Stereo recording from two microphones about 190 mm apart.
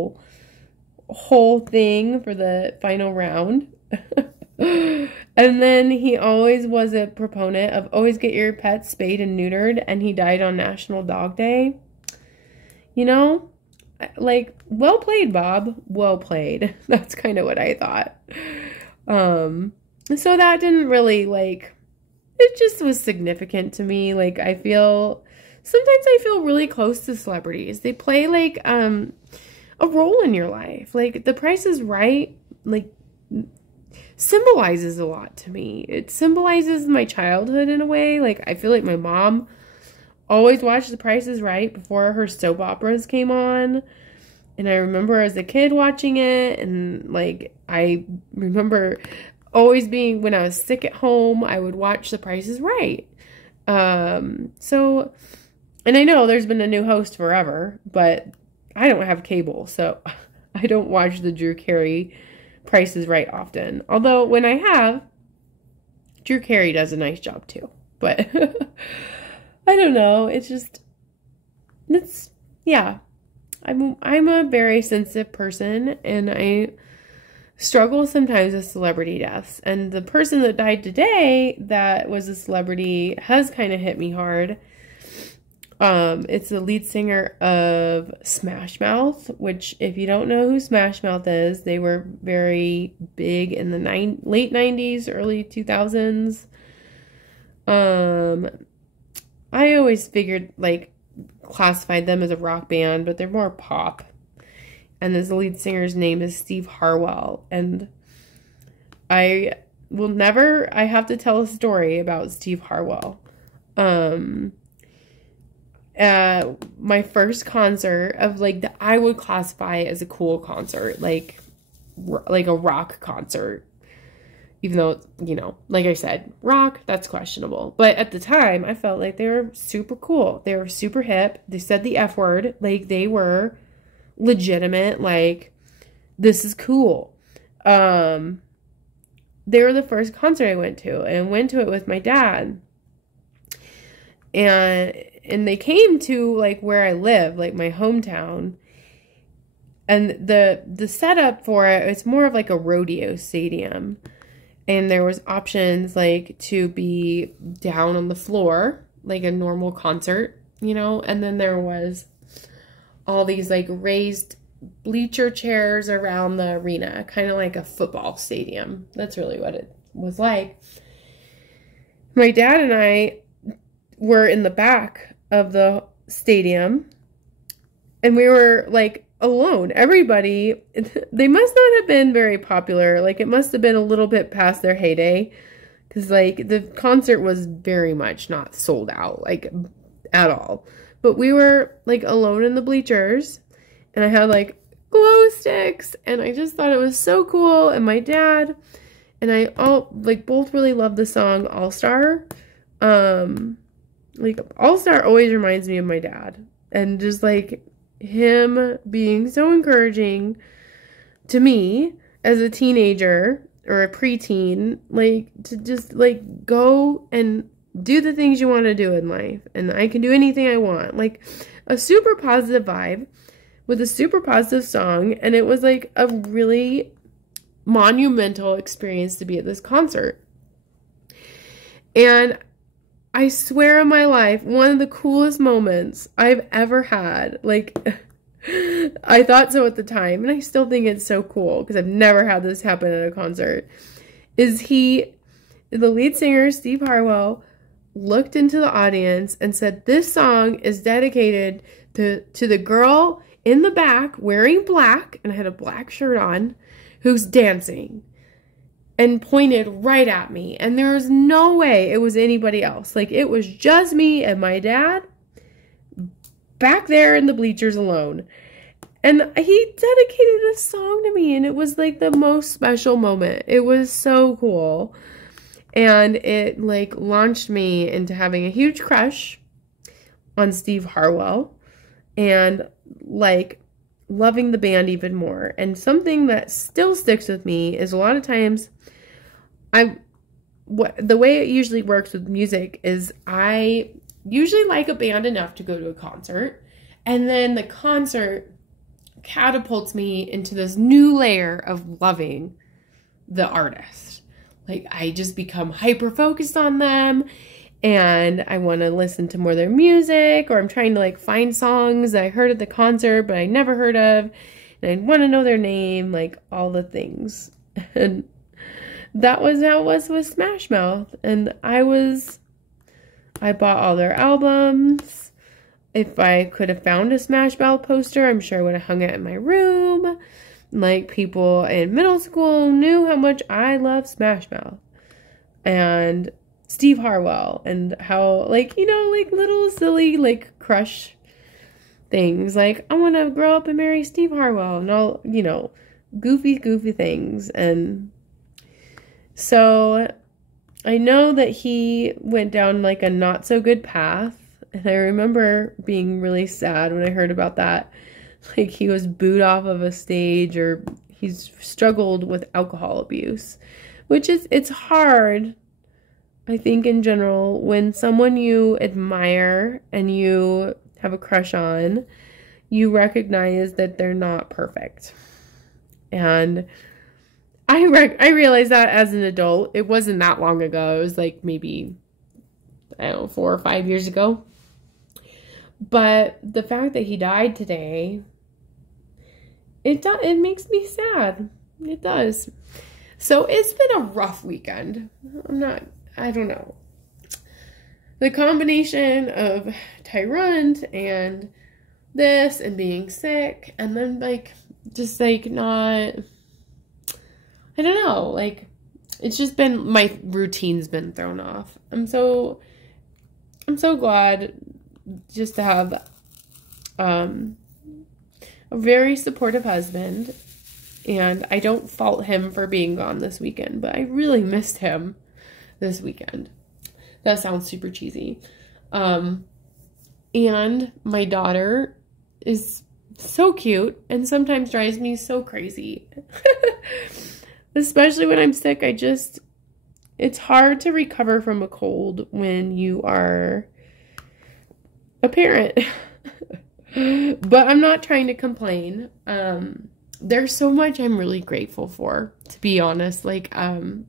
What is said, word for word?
whole thing for the final round. And then he always was a proponent of always get your pets spayed and neutered, and he died on National Dog Day. You know, like, well played, Bob. Well played. That's kind of what I thought. Um, so that didn't really, like, it just was significant to me. Like, I feel, sometimes I feel really close to celebrities. They play, like, um, a role in your life. Like, The Price is Right, like, symbolizes a lot to me. It symbolizes my childhood in a way. Like, I feel like my mom always watched The Price is Right before her soap operas came on. And I remember as a kid watching it, and like, I remember always being, when I was sick at home, I would watch The Price is Right. Um, so, and I know there's been a new host forever, but I don't have cable, so I don't watch the Drew Carey Price is Right often. Although when I have, Drew Carey does a nice job too. But I don't know. It's just, it's, yeah. I'm, I'm a very sensitive person, and I struggle sometimes with celebrity deaths. And the person that died today that was a celebrity has kind of hit me hard. Um, it's the lead singer of Smash Mouth, which, if you don't know who Smash Mouth is, they were very big in the nine, late nineties, early two thousands. Um, I always figured, like, classified them as a rock band, but they're more pop. And this lead singer's name is Steve Harwell. And I will never, I have to tell a story about Steve Harwell. Um... Uh, my first concert of, like, that I would classify as a cool concert, like, like a rock concert, even though, you know, like I said, rock, that's questionable, but at the time, I felt like they were super cool, they were super hip, they said the F word, like, they were legitimate, like, this is cool. Um, they were the first concert I went to, and I went to it with my dad, and And they came to, like, where I live, like, my hometown. And the the setup for it, it's more of like a rodeo stadium. And there was options, like, to be down on the floor, like a normal concert, you know. And then there was all these, like, raised bleacher chairs around the arena, kind of like a football stadium. That's really what it was like. My dad and I were in the back of the stadium, and we were, like, alone. Everybody, they must not have been very popular. Like, it must have been a little bit past their heyday, because, like, the concert was very much not sold out, like, at all. But we were, like, alone in the bleachers, and I had, like, glow sticks, and I just thought it was so cool. And my dad and I all, like, both really loved the song All-Star. Um, like, All-Star always reminds me of my dad, and just, like, him being so encouraging to me as a teenager or a preteen, like, to just, like, go and do the things you want to do in life, and I can do anything I want. Like, a super positive vibe with a super positive song, and it was, like, a really monumental experience to be at this concert. And I swear on my life, one of the coolest moments I've ever had. Like, I thought so at the time, and I still think it's so cool because I've never had this happen at a concert. Is he, the lead singer, Steve Harwell, looked into the audience and said, this song is dedicated to, to the girl in the back wearing black, and I had a black shirt on, who's dancing. And pointed right at me. And there was no way it was anybody else. Like, it was just me and my dad back there in the bleachers alone. And he dedicated a song to me. And it was like the most special moment. It was so cool. And it like launched me into having a huge crush on Steve Harwell. And like loving the band even more. And something that still sticks with me is a lot of times I, what, the way it usually works with music is I usually like a band enough to go to a concert, and then the concert catapults me into this new layer of loving the artist. Like, I just become hyper focused on them, and I want to listen to more of their music, or I'm trying to like find songs that I heard at the concert but I never heard of, and I want to know their name, like all the things. And that was how it was with Smash Mouth. And I was, I bought all their albums. If I could have found a Smash Mouth poster, I'm sure I would have hung it in my room. Like, people in middle school knew how much I love Smash Mouth. And Steve Harwell. And how, like, you know, like little silly, like, crush things. Like, I want to grow up and marry Steve Harwell. And all, you know, goofy, goofy things. And so I know that he went down like a not so good path, and I remember being really sad when I heard about that. Like, he was booed off of a stage, or he's struggled with alcohol abuse, which is, it's hard, I think, in general, when someone you admire and you have a crush on, you recognize that they're not perfect. And I re I realized that as an adult. It wasn't that long ago. It was like maybe, I don't know, four or five years ago. But the fact that he died today, it do it makes me sad. It does. So it's been a rough weekend. I'm not, I don't know. The combination of Tyrant and this and being sick, and then like, just like not... I don't know, like, it's just been, my routine's been thrown off. I'm so, I'm so glad just to have um, a very supportive husband, and I don't fault him for being gone this weekend, but I really missed him this weekend. That sounds super cheesy. Um, and my daughter is so cute and sometimes drives me so crazy. Especially when I'm sick, I just, it's hard to recover from a cold when you are a parent. But I'm not trying to complain. Um, there's so much I'm really grateful for, to be honest. Like, um,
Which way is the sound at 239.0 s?
50° right (ahead or behind).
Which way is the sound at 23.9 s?
45° right (ahead or behind).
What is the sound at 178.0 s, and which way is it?
Speech, 50° right (ahead or behind).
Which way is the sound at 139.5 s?
45° right (ahead or behind).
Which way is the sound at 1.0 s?
45° right (ahead or behind).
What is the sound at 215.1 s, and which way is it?
Speech, 50° right (ahead or behind).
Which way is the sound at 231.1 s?
45° right (ahead or behind).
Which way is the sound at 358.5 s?
45° right (ahead or behind).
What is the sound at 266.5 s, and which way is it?
Speech, 45° right (ahead or behind).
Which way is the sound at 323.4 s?
45° right (ahead or behind).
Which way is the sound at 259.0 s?
35° right (ahead or behind).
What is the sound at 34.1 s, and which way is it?
Speech, 40° right (ahead or behind).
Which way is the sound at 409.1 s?
25° right (ahead or behind).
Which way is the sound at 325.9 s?
45° right (ahead or behind).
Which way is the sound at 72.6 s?
45° right (ahead or behind).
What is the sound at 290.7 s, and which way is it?
A woman's voice, 45° right (ahead or behind).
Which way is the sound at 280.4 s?
50° right (ahead or behind).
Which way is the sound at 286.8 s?
50° right (ahead or behind).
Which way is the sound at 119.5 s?
35° right (ahead or behind).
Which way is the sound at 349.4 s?
45° right (ahead or behind).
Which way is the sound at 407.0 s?
35° right (ahead or behind).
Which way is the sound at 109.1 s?
45° right (ahead or behind).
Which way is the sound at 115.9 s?
45° right (ahead or behind).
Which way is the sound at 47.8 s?
45° right (ahead or behind).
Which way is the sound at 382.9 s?
30° right (ahead or behind).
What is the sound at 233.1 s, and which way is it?
Speech, 50° right (ahead or behind).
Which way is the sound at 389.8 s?
30° right (ahead or behind).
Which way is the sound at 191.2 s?
50° right (ahead or behind).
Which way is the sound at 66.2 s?
40° right (ahead or behind).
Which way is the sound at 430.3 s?
35° right (ahead or behind).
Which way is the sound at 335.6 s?
45° right (ahead or behind).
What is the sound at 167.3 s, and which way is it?
Speech, 45° right (ahead or behind).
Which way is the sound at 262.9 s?
45° right (ahead or behind).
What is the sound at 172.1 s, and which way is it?
A woman's voice, 50° right (ahead or behind).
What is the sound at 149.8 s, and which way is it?
Speech, 40° right (ahead or behind).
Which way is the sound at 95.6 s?
45° right (ahead or behind).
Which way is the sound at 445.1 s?
45° right (ahead or behind).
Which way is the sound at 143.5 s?
40° right (ahead or behind).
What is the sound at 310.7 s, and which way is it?
Speech, 45° right (ahead or behind).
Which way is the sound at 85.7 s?
40° right (ahead or behind).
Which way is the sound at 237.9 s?
50° right (ahead or behind).